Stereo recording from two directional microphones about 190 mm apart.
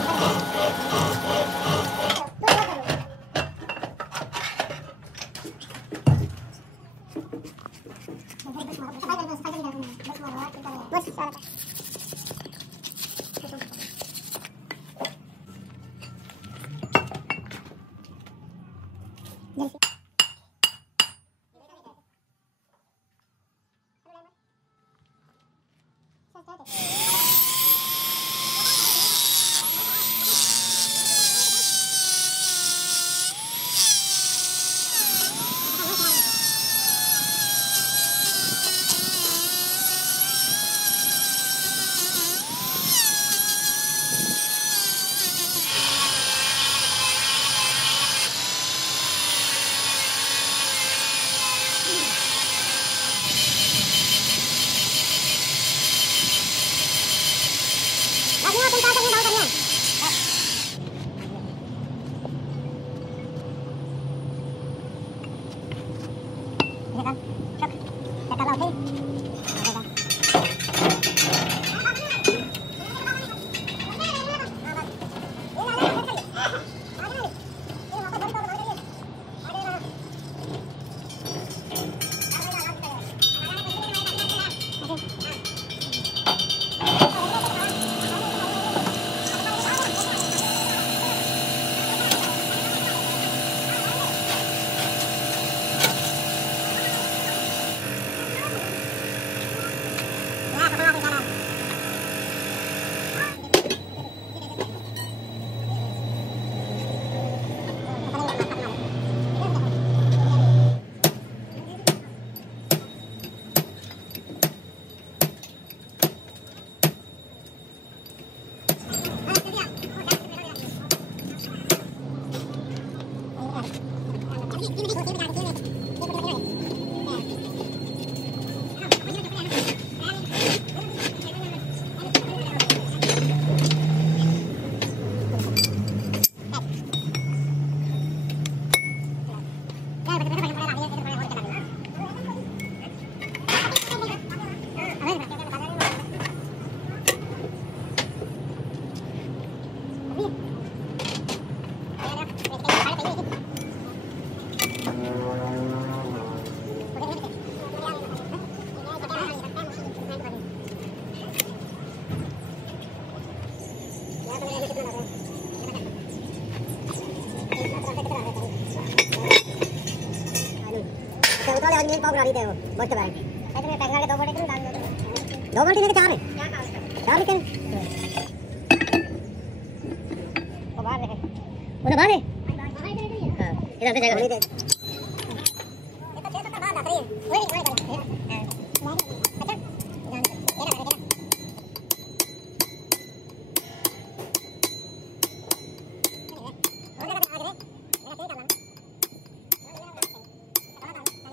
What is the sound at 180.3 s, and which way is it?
Dishes, centre (ahead or behind).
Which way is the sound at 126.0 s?
5° left (ahead or behind).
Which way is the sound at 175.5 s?
20° right (ahead or behind).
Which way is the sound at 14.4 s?
10° right (ahead or behind).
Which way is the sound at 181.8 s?
Centre (ahead or behind).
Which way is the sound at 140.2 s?
5° right (ahead or behind).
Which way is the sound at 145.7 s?
10° right (ahead or behind).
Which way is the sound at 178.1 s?
Centre (ahead or behind).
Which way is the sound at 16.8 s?
Centre (ahead or behind).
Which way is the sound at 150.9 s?
Centre (ahead or behind).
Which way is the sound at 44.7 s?
Centre (ahead or behind).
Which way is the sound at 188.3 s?
10° left (ahead or behind).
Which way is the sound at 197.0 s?
20° right (ahead or behind).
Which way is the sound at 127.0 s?
5° left (ahead or behind).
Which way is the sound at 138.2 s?
5° left (ahead or behind).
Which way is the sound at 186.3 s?
5° right (ahead or behind).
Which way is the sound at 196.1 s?
Centre (ahead or behind).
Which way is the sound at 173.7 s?
15° left (ahead or behind).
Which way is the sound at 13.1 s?
5° right (ahead or behind).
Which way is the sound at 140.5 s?
10° left (ahead or behind).